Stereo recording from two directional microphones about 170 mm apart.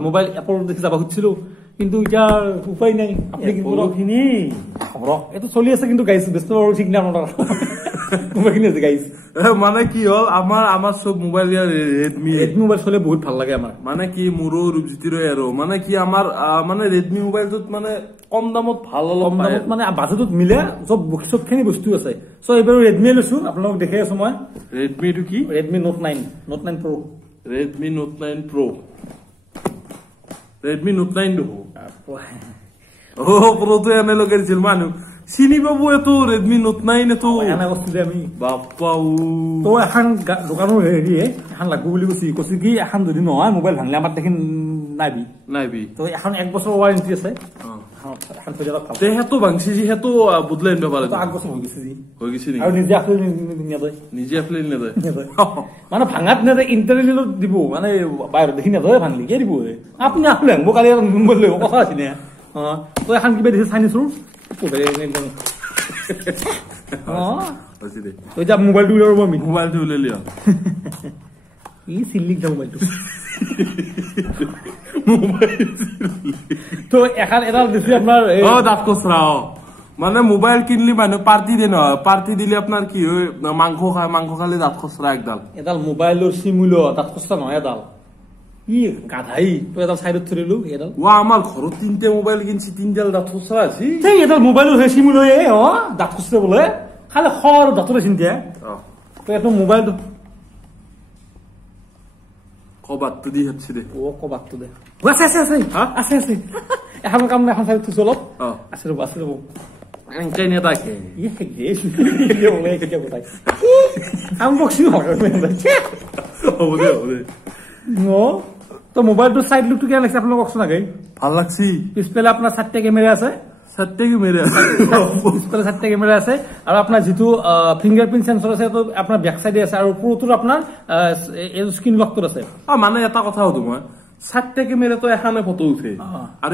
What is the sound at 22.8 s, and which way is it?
Speech, 10° right (ahead or behind).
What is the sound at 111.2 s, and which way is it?
Speech, 10° right (ahead or behind).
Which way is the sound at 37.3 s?
15° right (ahead or behind).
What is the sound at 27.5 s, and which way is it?
A man's voice, 5° left (ahead or behind).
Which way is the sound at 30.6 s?
15° left (ahead or behind).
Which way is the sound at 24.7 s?
10° left (ahead or behind).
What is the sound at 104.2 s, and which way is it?
Speech, 5° right (ahead or behind).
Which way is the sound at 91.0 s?
15° left (ahead or behind).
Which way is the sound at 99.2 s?
10° right (ahead or behind).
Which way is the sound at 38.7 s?
15° left (ahead or behind).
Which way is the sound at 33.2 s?
15° left (ahead or behind).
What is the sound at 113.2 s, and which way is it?
Speech, 15° left (ahead or behind).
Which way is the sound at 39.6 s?
15° right (ahead or behind).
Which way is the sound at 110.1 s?
5° left (ahead or behind).